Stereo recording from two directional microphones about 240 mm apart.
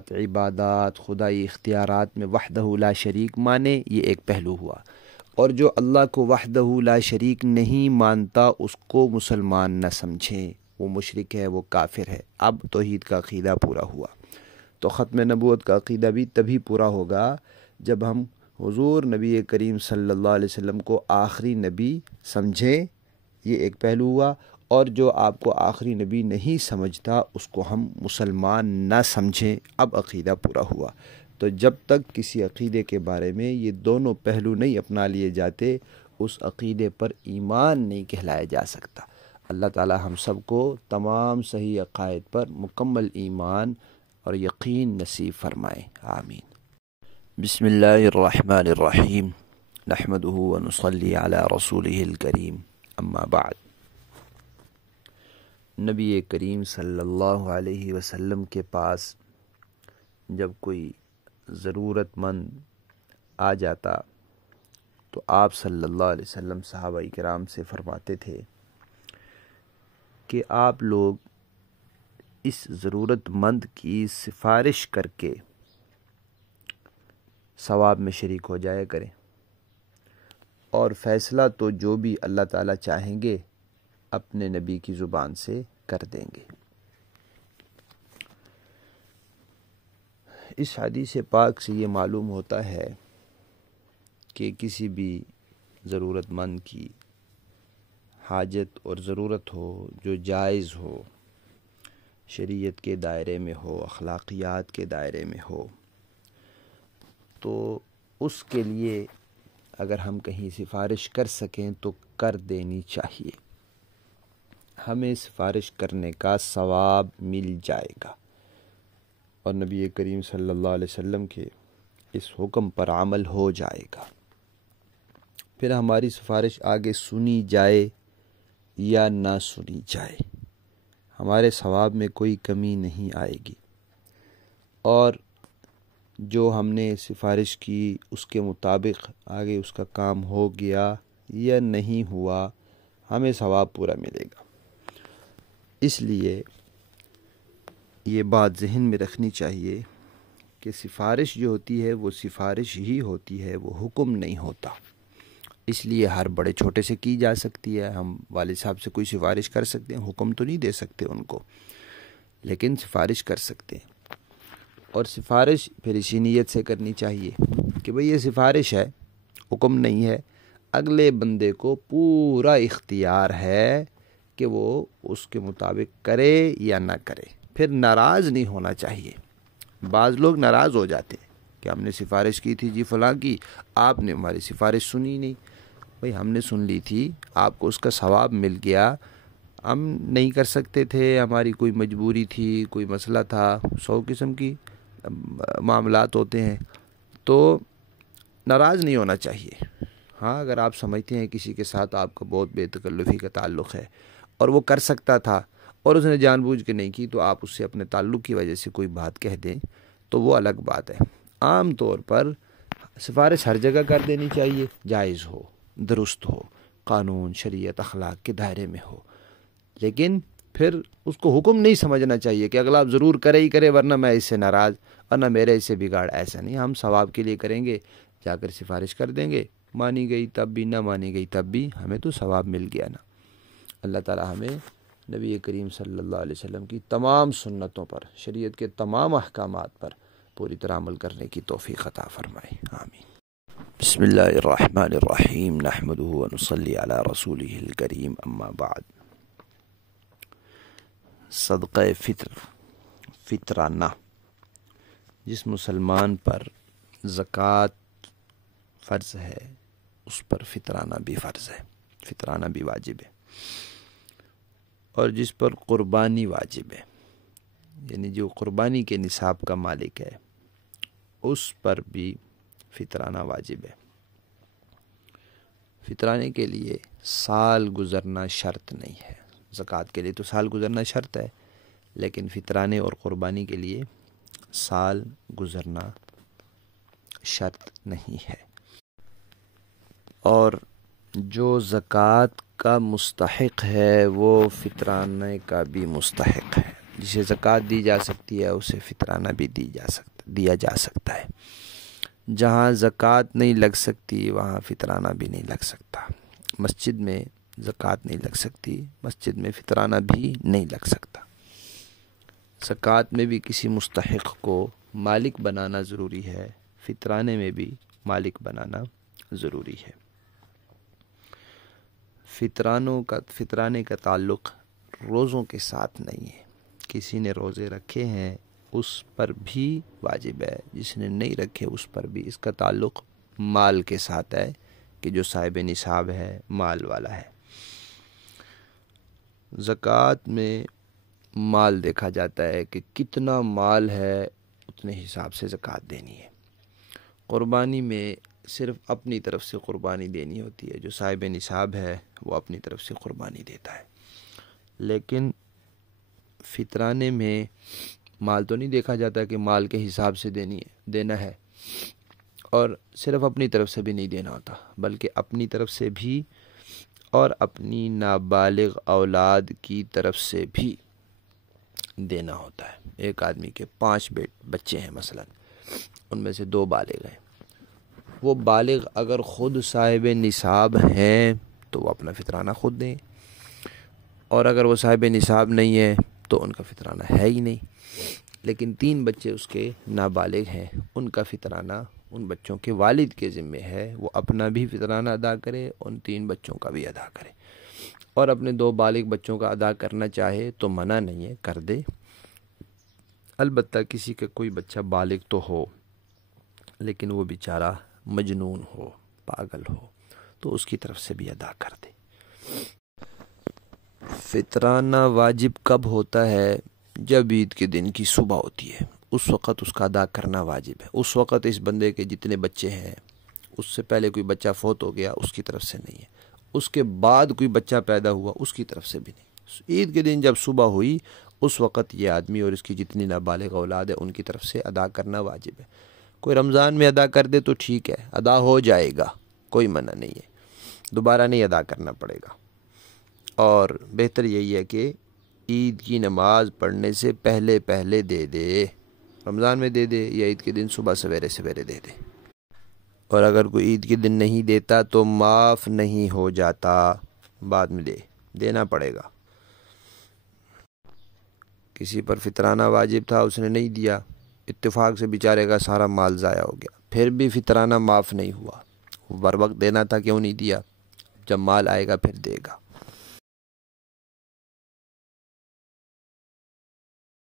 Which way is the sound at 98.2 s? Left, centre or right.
Right.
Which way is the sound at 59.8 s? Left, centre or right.
Right.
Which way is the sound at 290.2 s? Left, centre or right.
Right.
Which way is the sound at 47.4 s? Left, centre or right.
Right.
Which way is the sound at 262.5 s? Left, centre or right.
Right.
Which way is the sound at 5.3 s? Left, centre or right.
Right.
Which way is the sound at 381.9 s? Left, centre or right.
Right.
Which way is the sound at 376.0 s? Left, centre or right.
Right.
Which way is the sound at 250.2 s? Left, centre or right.
Right.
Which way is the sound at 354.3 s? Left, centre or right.
Right.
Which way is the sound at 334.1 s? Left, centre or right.
Right.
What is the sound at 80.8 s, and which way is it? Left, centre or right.
Speech, right.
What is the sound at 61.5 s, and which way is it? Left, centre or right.
Speech, right.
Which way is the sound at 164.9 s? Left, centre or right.
Right.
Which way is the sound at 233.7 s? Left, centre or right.
Right.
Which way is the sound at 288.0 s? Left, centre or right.
Right.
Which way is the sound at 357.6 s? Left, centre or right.
Right.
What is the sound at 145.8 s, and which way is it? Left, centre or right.
Speech, right.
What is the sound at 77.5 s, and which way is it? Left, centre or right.
Speech, right.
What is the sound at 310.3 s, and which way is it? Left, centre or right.
Speech, right.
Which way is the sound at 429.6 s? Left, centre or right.
Right.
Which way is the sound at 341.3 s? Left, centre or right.
Right.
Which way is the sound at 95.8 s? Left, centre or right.
Right.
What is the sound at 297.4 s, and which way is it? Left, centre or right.
Speech, right.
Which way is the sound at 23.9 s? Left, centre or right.
Right.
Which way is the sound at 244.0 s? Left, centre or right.
Right.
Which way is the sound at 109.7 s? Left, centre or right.
Right.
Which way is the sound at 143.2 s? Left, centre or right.
Right.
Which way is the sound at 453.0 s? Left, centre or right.
Right.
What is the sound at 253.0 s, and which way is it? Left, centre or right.
Speech, right.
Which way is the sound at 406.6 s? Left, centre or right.
Right.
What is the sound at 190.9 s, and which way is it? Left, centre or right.
Speech, right.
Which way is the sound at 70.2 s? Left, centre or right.
Right.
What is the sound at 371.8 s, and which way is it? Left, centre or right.
Speech, right.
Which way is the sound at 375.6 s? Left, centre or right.
Centre.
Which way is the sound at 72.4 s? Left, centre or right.
Right.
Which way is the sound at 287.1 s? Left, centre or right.
Right.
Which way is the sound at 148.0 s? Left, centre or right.
Right.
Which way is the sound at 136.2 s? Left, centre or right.
Right.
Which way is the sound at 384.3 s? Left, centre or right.
Right.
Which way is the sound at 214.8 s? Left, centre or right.
Right.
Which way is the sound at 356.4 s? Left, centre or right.
Right.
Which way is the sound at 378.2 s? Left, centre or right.
Right.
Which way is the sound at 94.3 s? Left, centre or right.
Right.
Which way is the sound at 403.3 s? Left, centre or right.
Right.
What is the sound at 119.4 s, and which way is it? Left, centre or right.
Speech, right.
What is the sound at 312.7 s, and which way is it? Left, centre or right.
Speech, right.